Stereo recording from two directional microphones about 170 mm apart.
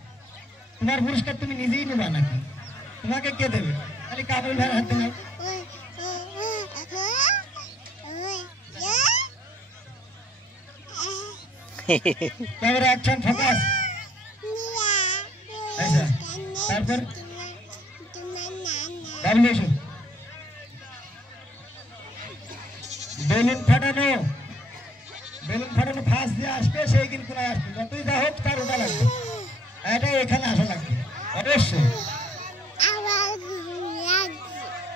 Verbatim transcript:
তোমার পুরস্কার তুমি নিজেই নেবা নাকি? তোমাকে কে দেবে? খালি কামরুল ভাইয়ের হাতে নাও। Camera action focus. আচ্ছা তারপর ডাবলিউশন বেলুন ফাটানো, বেলুন ফাটানো ফার্স্ট যে আসবে সেই কিন্তু কোনায় আসবে, যতই যা হোক তার ওটা লাগবে, এটা এখানে আসা লাগবে অবশ্যই।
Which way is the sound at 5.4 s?
50° left (ahead or behind).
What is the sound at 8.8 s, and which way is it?
Babbling, 45° left (ahead or behind).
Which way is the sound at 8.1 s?
45° left (ahead or behind).